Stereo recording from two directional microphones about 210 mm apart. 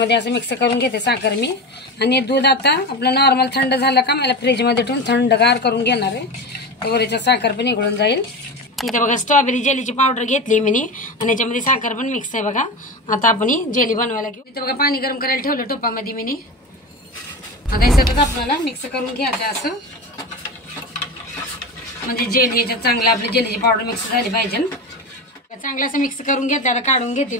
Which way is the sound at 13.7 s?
40° left (ahead or behind).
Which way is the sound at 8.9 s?
35° left (ahead or behind).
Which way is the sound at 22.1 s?
45° left (ahead or behind).